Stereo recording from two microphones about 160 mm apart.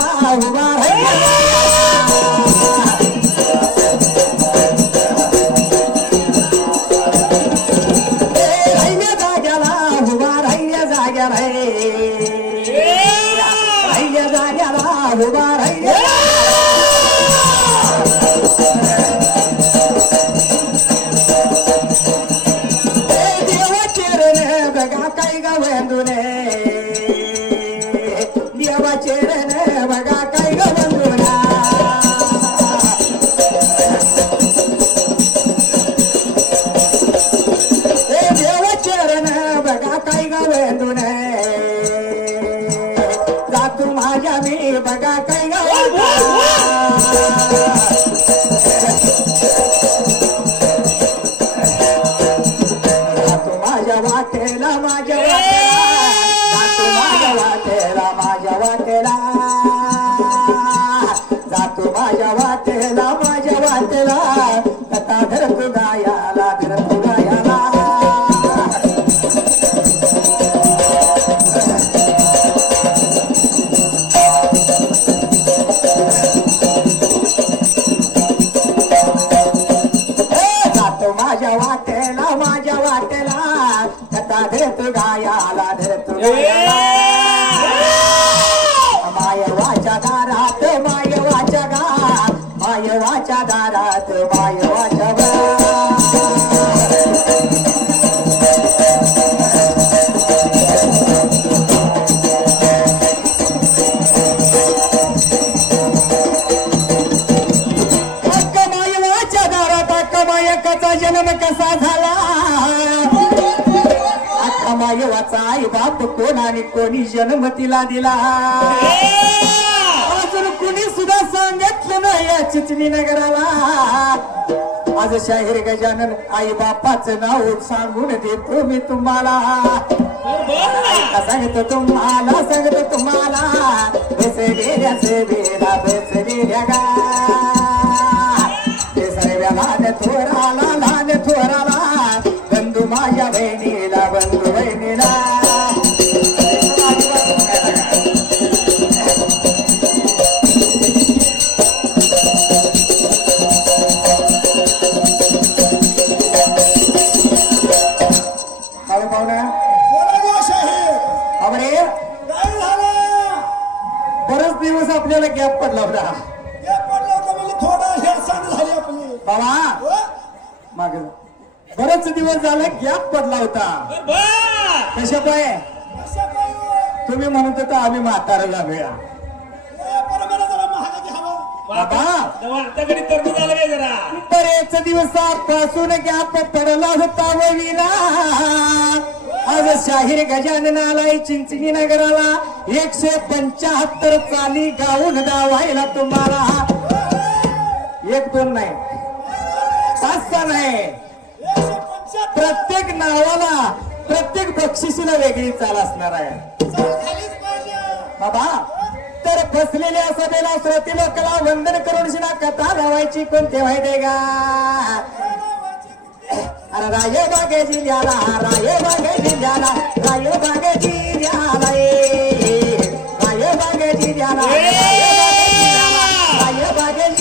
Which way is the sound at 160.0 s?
60° left (ahead or behind).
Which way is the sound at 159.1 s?
60° left (ahead or behind).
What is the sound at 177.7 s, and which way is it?
A man's voice, 25° right (ahead or behind).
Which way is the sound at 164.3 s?
25° right (ahead or behind).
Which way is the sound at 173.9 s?
60° left (ahead or behind).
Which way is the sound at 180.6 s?
60° left (ahead or behind).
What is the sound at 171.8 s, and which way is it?
A man's voice, 25° right (ahead or behind).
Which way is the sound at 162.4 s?
60° left (ahead or behind).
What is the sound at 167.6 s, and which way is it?
Music, 60° left (ahead or behind).